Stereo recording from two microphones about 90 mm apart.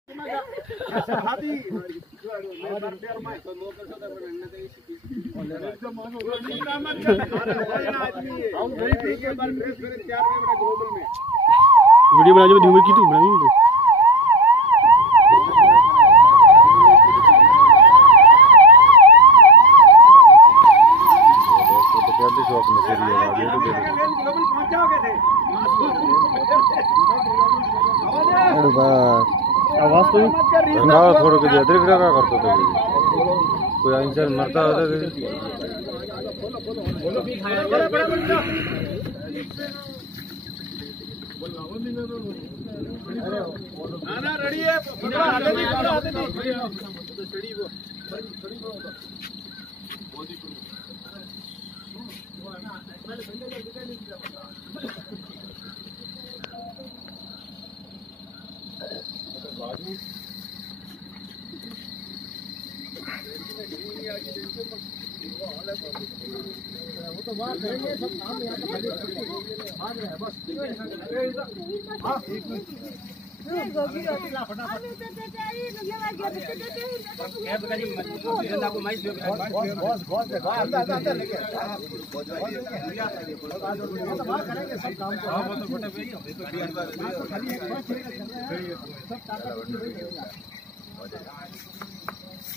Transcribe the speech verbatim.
video बना जो धीमे की तू बनाई शौक में से आवाज तो थोड़ा कुछ अतिरिक्त का करता था कोई इंसान मरता होता रेडी है वो तो बात है ये सब काम यहाँ पे भाग रहे हैं बस हाँ एक मिनट सब काम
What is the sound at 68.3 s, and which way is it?
Speech, 15° left (ahead or behind).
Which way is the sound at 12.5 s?
15° right (ahead or behind).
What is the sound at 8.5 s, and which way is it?
Speech, 30° right (ahead or behind).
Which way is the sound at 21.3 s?
15° left (ahead or behind).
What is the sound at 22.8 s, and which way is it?
Speech, 15° right (ahead or behind).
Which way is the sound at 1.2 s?
35° right (ahead or behind).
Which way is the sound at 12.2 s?
5° right (ahead or behind).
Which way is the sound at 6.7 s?
20° right (ahead or behind).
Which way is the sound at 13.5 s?
25° right (ahead or behind).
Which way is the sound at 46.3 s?
Centre (ahead or behind).